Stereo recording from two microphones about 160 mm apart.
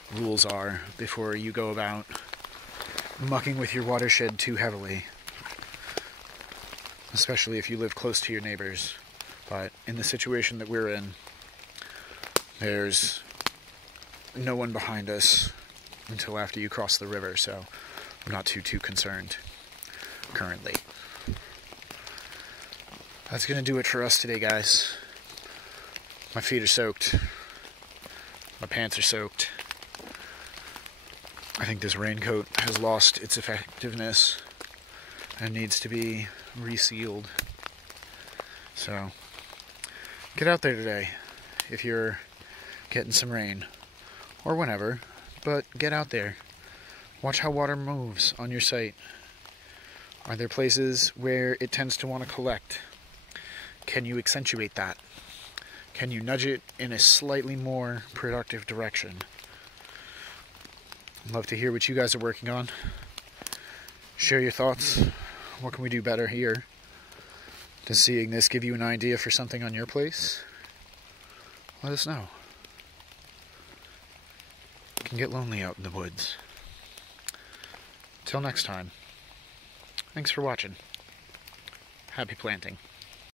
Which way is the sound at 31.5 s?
5° right (ahead or behind).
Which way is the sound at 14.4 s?
10° right (ahead or behind).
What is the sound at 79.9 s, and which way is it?
Speech, 5° right (ahead or behind).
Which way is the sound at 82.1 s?
5° right (ahead or behind).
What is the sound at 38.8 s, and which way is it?
Speech, 5° right (ahead or behind).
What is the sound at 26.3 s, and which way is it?
Speech, 20° right (ahead or behind).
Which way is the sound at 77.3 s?
5° right (ahead or behind).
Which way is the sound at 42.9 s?
30° right (ahead or behind).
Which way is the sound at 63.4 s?
5° right (ahead or behind).